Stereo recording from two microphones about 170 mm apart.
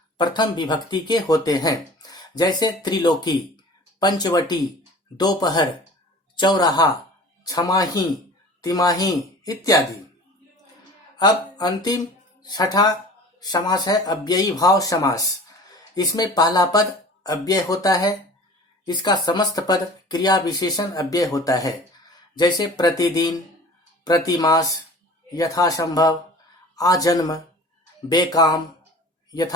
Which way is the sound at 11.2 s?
25° left (ahead or behind).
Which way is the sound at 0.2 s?
25° left (ahead or behind).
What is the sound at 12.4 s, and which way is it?
Speech, 25° left (ahead or behind).